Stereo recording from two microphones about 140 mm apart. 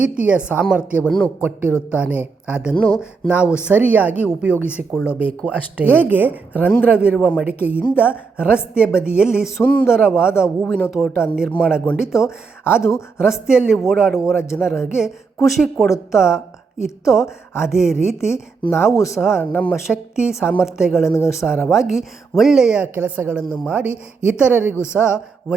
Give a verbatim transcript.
ರೀತಿಯ ಸಾಮರ್ಥ್ಯವನ್ನು ಕೊಟ್ಟಿರುತ್ತಾನೆ. ಅದನ್ನು ನಾವು ಸರಿಯಾಗಿ ಉಪಯೋಗಿಸಿಕೊಳ್ಳಬೇಕು ಅಷ್ಟೇ. ಹೇಗೆ ರಂಧ್ರವಿರುವ ಮಡಿಕೆಯಿಂದ ರಸ್ತೆ ಬದಿಯಲ್ಲಿ ಸುಂದರವಾದ ಹೂವಿನ ತೋಟ ನಿರ್ಮಾಣಗೊಂಡಿತೋ ಅದು ರಸ್ತೆಯಲ್ಲಿ ಓಡಾಡುವವರ ಜನರಿಗೆ ಖುಷಿ ಕೊಡುತ್ತಾ ಇತ್ತೋ ಅದೇ ರೀತಿ ನಾವು ಸಹ ನಮ್ಮ ಶಕ್ತಿ ಸಾಮರ್ಥ್ಯಗಳನುಸಾರವಾಗಿ ಒಳ್ಳೆಯ ಕೆಲಸಗಳನ್ನು ಮಾಡಿ ಇತರರಿಗೂ ಸಹ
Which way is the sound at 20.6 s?
5° right (ahead or behind).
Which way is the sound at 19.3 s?
15° left (ahead or behind).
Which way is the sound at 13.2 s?
5° right (ahead or behind).